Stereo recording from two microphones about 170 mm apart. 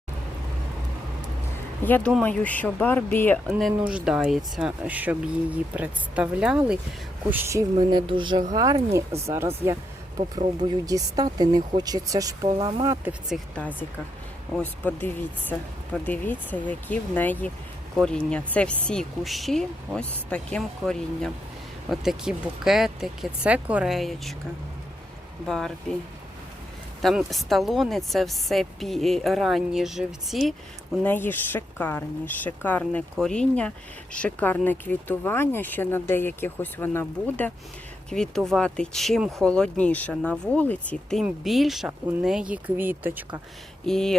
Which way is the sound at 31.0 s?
10° left (ahead or behind).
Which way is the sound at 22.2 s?
5° right (ahead or behind).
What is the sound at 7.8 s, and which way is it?
Speech, 25° right (ahead or behind).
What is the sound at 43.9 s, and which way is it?
Speech, 5° left (ahead or behind).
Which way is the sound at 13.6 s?
10° left (ahead or behind).